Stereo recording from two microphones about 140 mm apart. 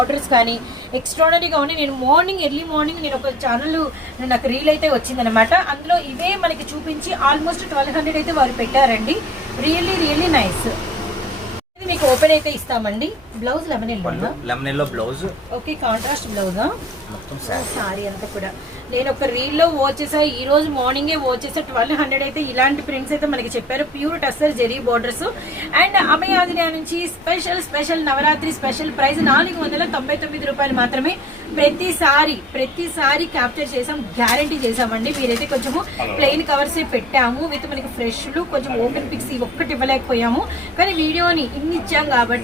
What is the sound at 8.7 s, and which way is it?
A woman's voice, 15° right (ahead or behind).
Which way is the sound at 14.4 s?
Centre (ahead or behind).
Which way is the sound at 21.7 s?
25° right (ahead or behind).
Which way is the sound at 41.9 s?
20° right (ahead or behind).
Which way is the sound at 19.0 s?
20° right (ahead or behind).